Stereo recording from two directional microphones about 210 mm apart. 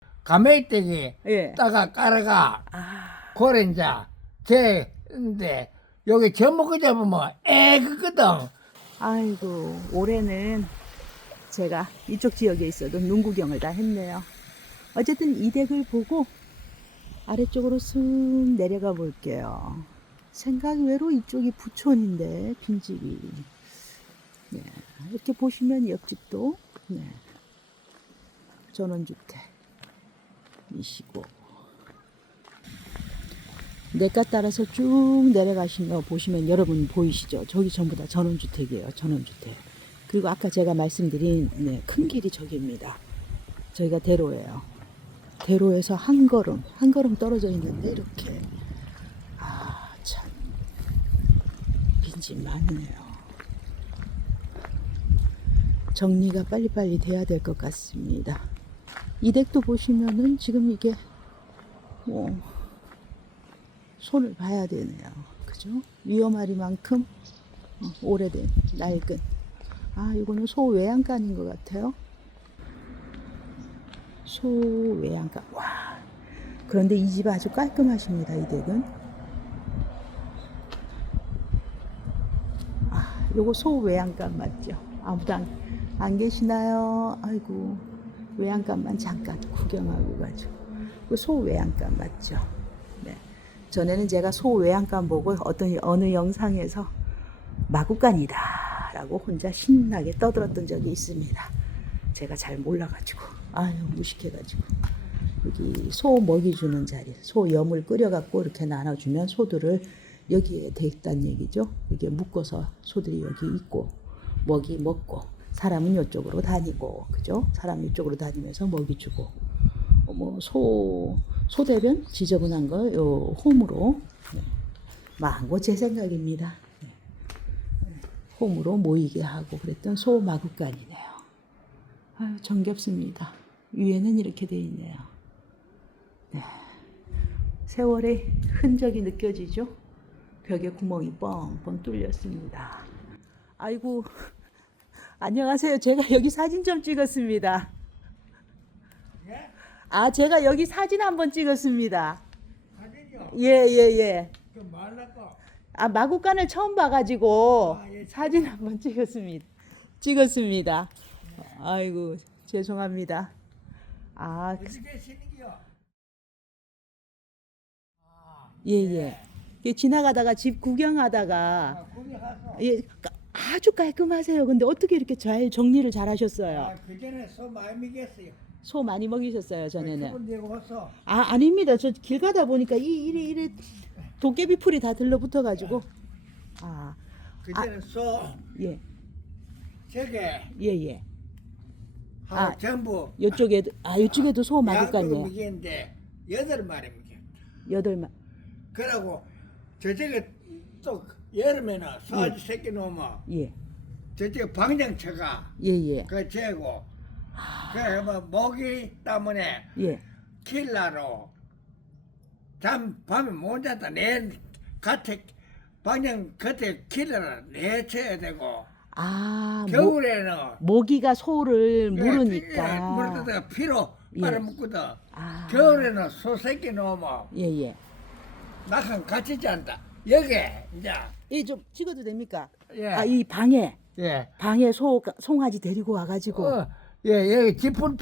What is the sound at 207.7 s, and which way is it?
A man's voice, 55° left (ahead or behind).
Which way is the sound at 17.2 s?
25° right (ahead or behind).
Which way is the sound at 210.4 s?
55° left (ahead or behind).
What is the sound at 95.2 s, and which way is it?
Speech, 15° right (ahead or behind).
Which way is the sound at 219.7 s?
50° left (ahead or behind).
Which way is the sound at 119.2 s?
30° right (ahead or behind).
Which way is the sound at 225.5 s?
55° left (ahead or behind).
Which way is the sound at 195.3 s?
35° left (ahead or behind).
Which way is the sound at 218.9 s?
20° right (ahead or behind).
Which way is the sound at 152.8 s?
50° left (ahead or behind).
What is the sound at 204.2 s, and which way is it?
A man's voice, 50° left (ahead or behind).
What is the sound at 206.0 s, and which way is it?
A man's voice, 55° left (ahead or behind).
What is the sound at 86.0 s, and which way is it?
A woman's voice, 15° right (ahead or behind).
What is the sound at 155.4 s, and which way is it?
A woman's voice, 10° right (ahead or behind).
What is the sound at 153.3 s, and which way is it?
A woman's voice, 15° right (ahead or behind).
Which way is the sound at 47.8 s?
20° right (ahead or behind).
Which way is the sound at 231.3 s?
25° right (ahead or behind).